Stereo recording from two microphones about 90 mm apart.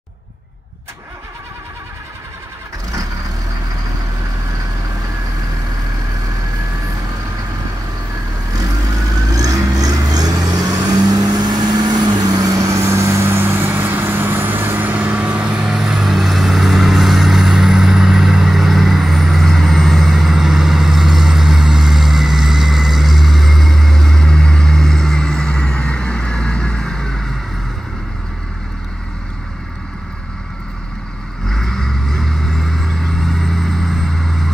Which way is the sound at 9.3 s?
45° right (ahead or behind).